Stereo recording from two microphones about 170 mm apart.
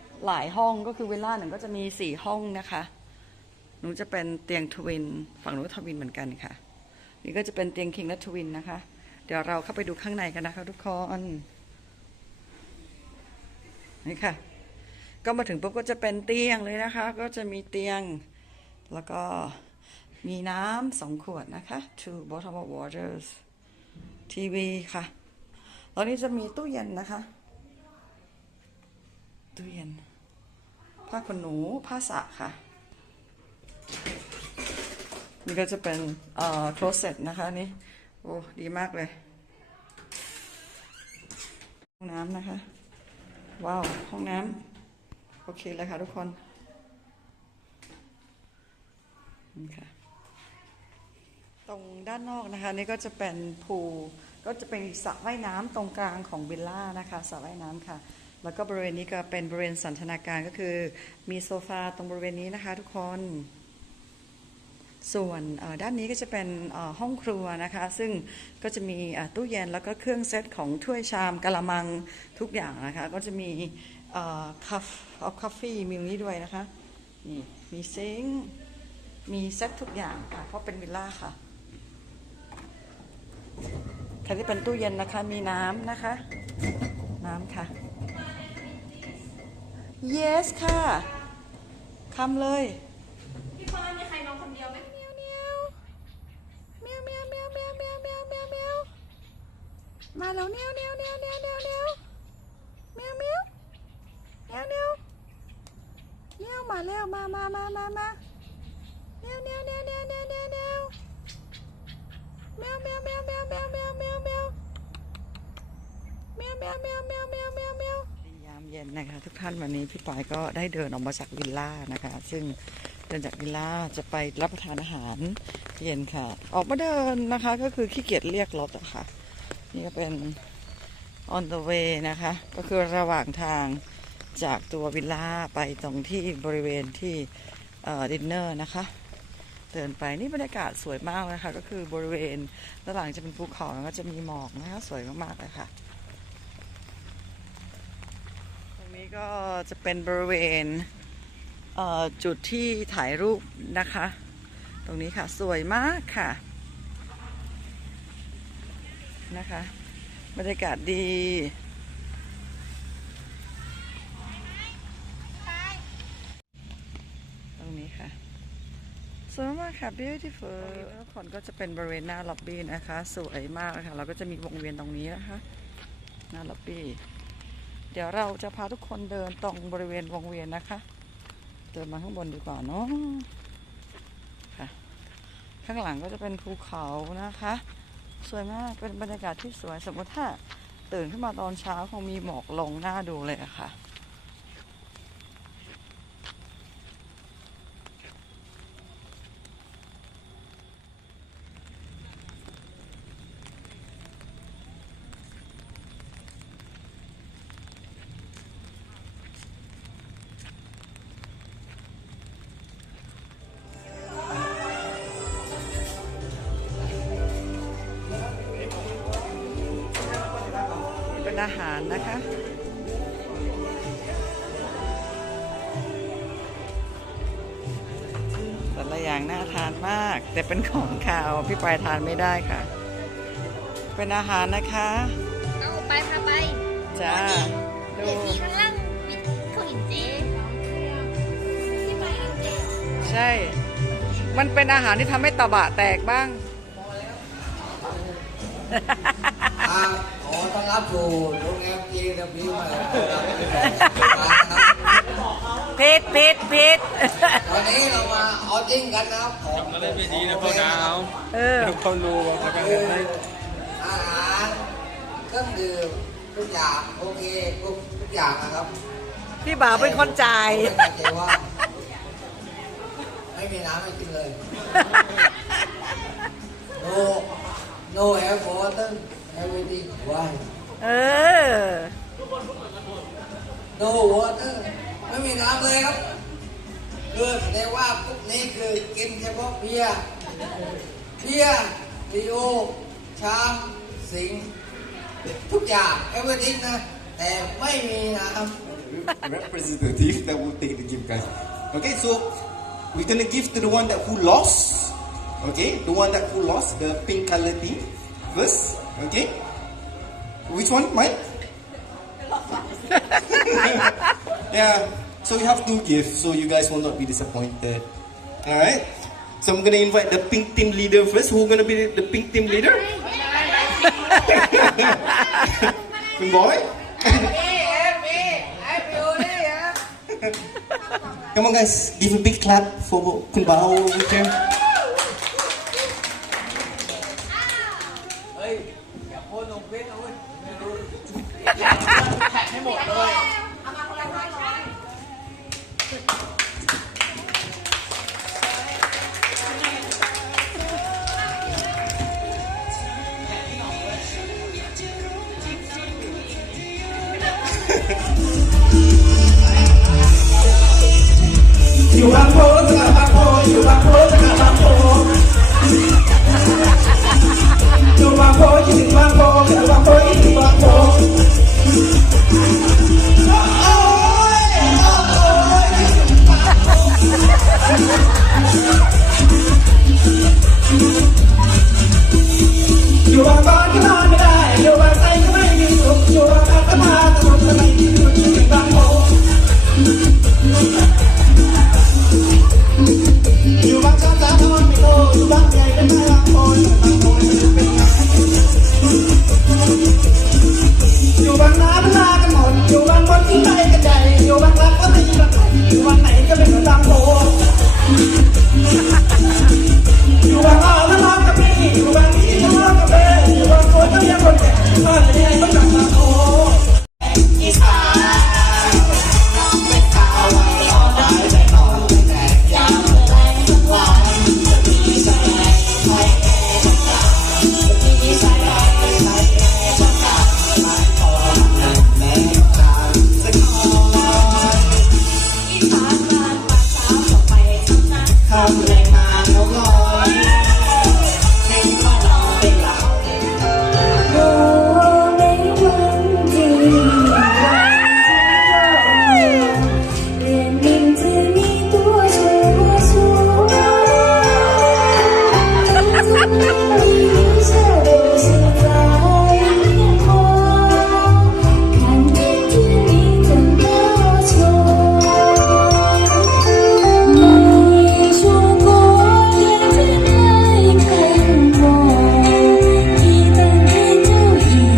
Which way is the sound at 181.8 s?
20° left (ahead or behind).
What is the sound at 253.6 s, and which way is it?
Snicker, 10° left (ahead or behind).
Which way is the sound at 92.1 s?
Centre (ahead or behind).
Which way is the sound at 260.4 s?
25° left (ahead or behind).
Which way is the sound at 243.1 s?
5° right (ahead or behind).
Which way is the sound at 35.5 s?
5° left (ahead or behind).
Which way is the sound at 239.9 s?
70° right (ahead or behind).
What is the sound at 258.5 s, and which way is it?
Speech, 20° left (ahead or behind).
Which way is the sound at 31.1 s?
10° right (ahead or behind).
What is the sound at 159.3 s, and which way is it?
Speech, 10° left (ahead or behind).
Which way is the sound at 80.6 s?
5° left (ahead or behind).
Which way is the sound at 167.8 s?
Centre (ahead or behind).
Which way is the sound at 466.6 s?
25° left (ahead or behind).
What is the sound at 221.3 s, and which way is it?
Speech, centre (ahead or behind).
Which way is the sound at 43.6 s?
5° right (ahead or behind).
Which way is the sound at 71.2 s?
20° left (ahead or behind).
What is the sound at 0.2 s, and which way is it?
Speech, 15° left (ahead or behind).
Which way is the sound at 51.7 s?
5° right (ahead or behind).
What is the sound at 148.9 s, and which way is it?
Speech, 15° left (ahead or behind).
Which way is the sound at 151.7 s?
Centre (ahead or behind).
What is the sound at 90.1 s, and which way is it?
Speech, 10° right (ahead or behind).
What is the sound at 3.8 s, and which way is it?
Speech, 10° left (ahead or behind).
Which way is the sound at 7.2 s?
10° right (ahead or behind).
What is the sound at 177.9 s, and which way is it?
Speech, centre (ahead or behind).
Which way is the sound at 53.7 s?
15° right (ahead or behind).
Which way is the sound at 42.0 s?
15° left (ahead or behind).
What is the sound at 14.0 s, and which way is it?
A woman's voice, 15° left (ahead or behind).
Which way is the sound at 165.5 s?
15° left (ahead or behind).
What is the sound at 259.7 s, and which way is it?
A man's voice, 45° left (ahead or behind).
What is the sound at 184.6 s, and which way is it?
Speech, 5° left (ahead or behind).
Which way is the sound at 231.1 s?
Centre (ahead or behind).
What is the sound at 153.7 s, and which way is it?
Speech, 10° left (ahead or behind).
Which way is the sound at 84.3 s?
15° left (ahead or behind).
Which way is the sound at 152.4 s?
25° left (ahead or behind).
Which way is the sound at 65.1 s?
5° right (ahead or behind).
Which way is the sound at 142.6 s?
15° left (ahead or behind).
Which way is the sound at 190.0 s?
Centre (ahead or behind).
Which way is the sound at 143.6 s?
10° left (ahead or behind).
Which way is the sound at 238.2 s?
60° right (ahead or behind).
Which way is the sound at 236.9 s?
5° right (ahead or behind).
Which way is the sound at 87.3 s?
5° right (ahead or behind).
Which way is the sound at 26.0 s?
10° right (ahead or behind).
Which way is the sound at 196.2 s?
Centre (ahead or behind).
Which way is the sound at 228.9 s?
Centre (ahead or behind).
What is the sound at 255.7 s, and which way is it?
Speech, 10° left (ahead or behind).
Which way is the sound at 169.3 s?
10° left (ahead or behind).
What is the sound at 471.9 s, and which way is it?
Music, 35° left (ahead or behind).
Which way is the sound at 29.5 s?
10° right (ahead or behind).